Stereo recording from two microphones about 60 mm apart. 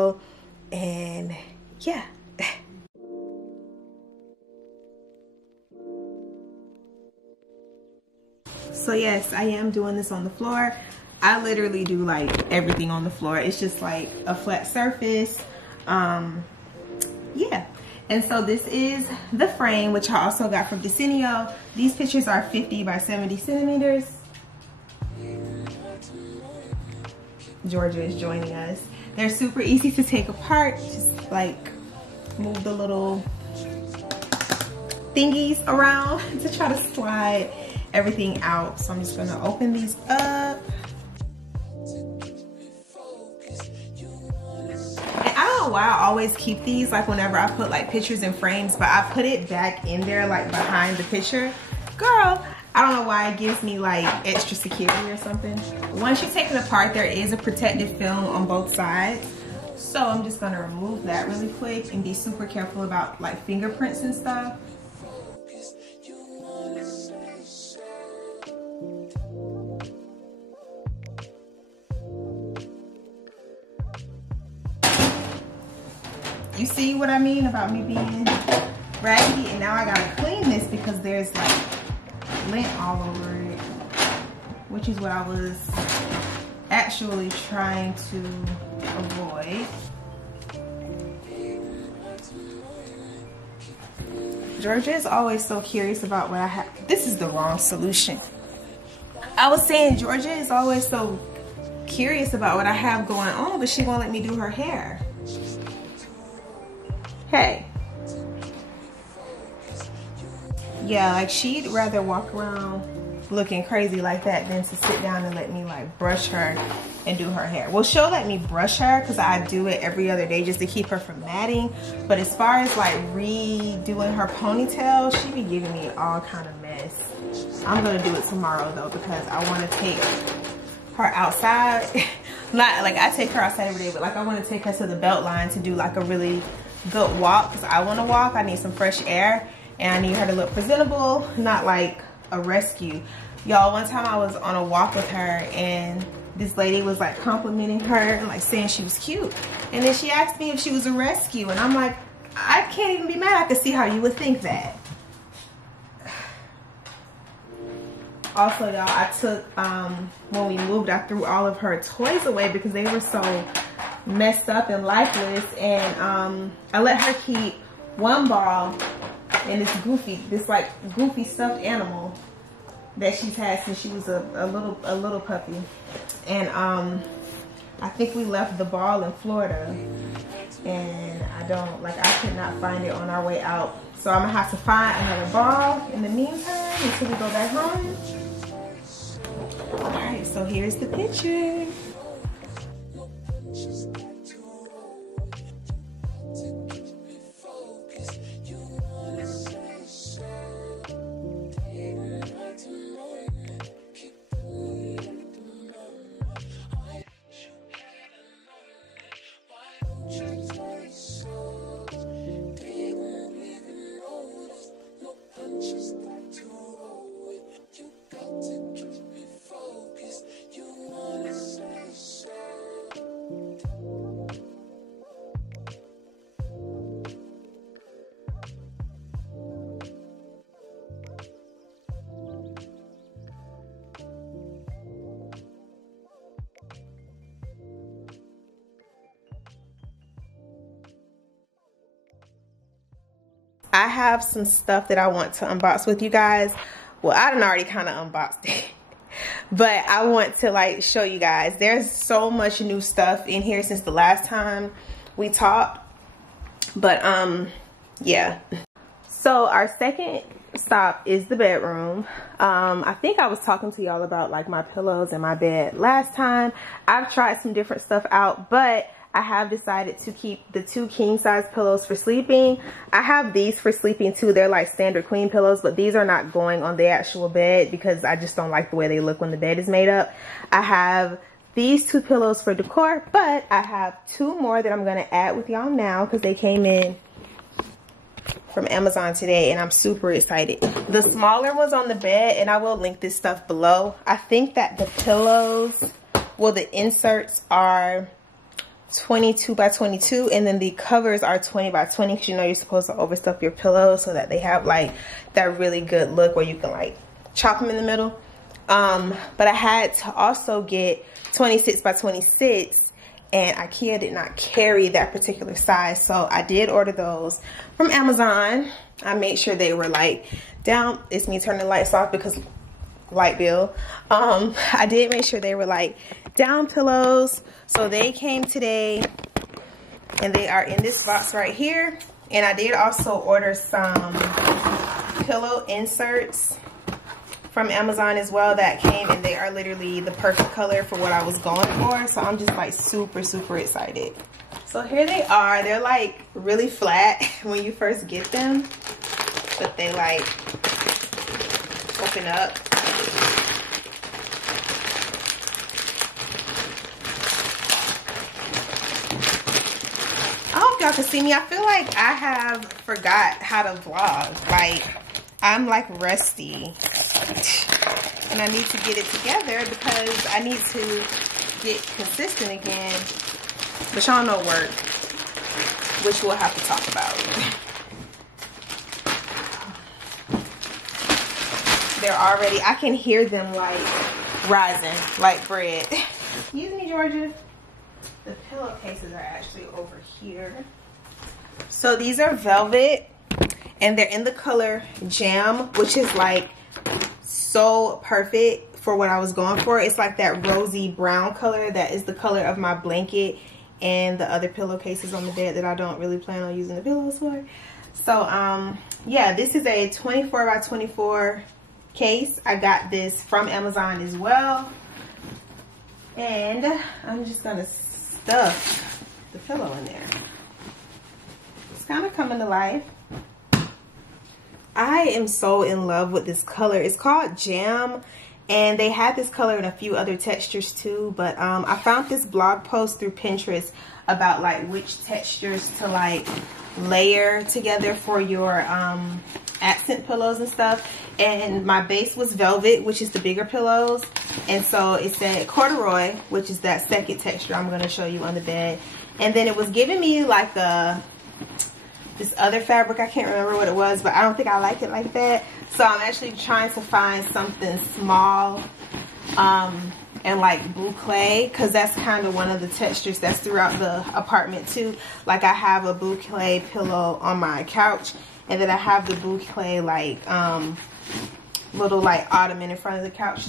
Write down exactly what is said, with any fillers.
And yeah. So yes, I am doing this on the floor. I literally do like everything on the floor. It's just like a flat surface. Um, yeah. And so this is the frame, which I also got from Desenio. These pictures are fifty by seventy centimeters. Georgia is joining us. They're super easy to take apart. Just like move the little thingies around to try to slide everything out. So I'm just gonna open these up. Why I always keep these like whenever I put like pictures in frames, but I put it back in there like behind the picture. Girl, I don't know why it gives me like extra security or something. Once you take it apart, there is a protective film on both sides. So I'm just gonna remove that really quick and be super careful about like fingerprints and stuff. You see what I mean about me being raggedy? And now I gotta clean this because there's like lint all over it, which is what I was actually trying to avoid. Georgia is always so curious about what I have. This is the wrong solution. I was saying Georgia is always so curious about what I have going on, but she won't let me do her hair. Hey. Yeah, like she'd rather walk around looking crazy like that than to sit down and let me like brush her and do her hair. Well, she'll let me brush her because I do it every other day just to keep her from matting. But as far as like redoing her ponytail, she be giving me all kind of mess. I'm gonna do it tomorrow though because I want to take her outside. Not like I take her outside every day, but like I want to take her to the belt line to do like a really good walk because I want to walk. I need some fresh air and I need her to look presentable, not like a rescue. Y'all, one time I was on a walk with her and this lady was like complimenting her and like saying she was cute, and then she asked me if she was a rescue, and I'm like, I can't even be mad. I can see how you would think that. Also, y'all, I took um when we moved, I threw all of her toys away because they were so messed up and lifeless, and um I let her keep one ball and this goofy this like goofy stuffed animal that she's had since she was a, a little a little puppy, and um I think we left the ball in Florida, and I don't like I could not find it on our way out, so I'm gonna have to find another ball in the meantime until we go back home. All right, so here's the picture. I have some stuff that I want to unbox with you guys. Well, I done already kind of unboxed it. But I want to like show you guys. There's so much new stuff in here since the last time we talked. But um, yeah. So our second stop is the bedroom. Um, I think I was talking to y'all about like my pillows and my bed last time. I've tried some different stuff out, but I have decided to keep the two king size pillows for sleeping. I have these for sleeping too. They're like standard queen pillows, but these are not going on the actual bed because I just don't like the way they look when the bed is made up. I have these two pillows for decor, but I have two more that I'm going to add with y'all now because they came in from Amazon today and I'm super excited. The smaller one's on the bed, and I will link this stuff below. I think that the pillows, well, the inserts are twenty-two by twenty-two, and then the covers are twenty by twenty because you know you're supposed to overstuff your pillows so that they have like that really good look where you can like chop them in the middle. Um, but I had to also get twenty-six by twenty-six, and IKEA did not carry that particular size, so I did order those from Amazon. I made sure they were like down. It's me turning the lights off because light bill. Um, I did make sure they were like down pillows. So they came today and they are in this box right here. And I did also order some pillow inserts from Amazon as well that came, and they are literally the perfect color for what I was going for. So I'm just like super, super excited. So here they are. They're like really flat when you first get them, but they like open up. Y'all can see me. I feel like I have forgot how to vlog. Like I'm like rusty and I need to get it together because I need to get consistent again, but y'all know work, which we'll have to talk about. They're already, I can hear them like rising like bread. Excuse me, Georgia. The pillowcases are actually over here. So these are velvet and they're in the color jam, which is like so perfect for what I was going for. It's like that rosy brown color that is the color of my blanket and the other pillowcases on the bed that I don't really plan on using the pillows for. So um yeah, this is a twenty-four by twenty-four case. I got this from Amazon as well, and I'm just gonna stuff the pillow in there. It's kind of coming to life. I am so in love with this color. It's called Jam, and they had this color in a few other textures too, but um I found this blog post through Pinterest about like which textures to like layer together for your um accent pillows and stuff, and my base was velvet, which is the bigger pillows, and so it said corduroy, which is that second texture I'm going to show you on the bed, and then it was giving me like a this other fabric. I can't remember what it was, but I don't think I like it like that, so I'm actually trying to find something small um and like boucle, because that's kind of one of the textures that's throughout the apartment too. Like I have a boucle pillow on my couch, and then I have the boucle like um little like ottoman in front of the couch.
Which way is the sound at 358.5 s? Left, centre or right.
Left.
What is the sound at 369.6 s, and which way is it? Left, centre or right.
Speech, centre.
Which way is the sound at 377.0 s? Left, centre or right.
Left.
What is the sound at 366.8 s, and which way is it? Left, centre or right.
Crumpling, right.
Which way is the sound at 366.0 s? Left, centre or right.
Right.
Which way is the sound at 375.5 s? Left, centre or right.
Left.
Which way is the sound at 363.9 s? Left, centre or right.
Right.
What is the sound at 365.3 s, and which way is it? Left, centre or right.
Speech, centre.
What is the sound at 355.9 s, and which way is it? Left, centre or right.
Crumpling, left.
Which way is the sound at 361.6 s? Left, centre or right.
Centre.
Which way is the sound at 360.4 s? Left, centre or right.
Right.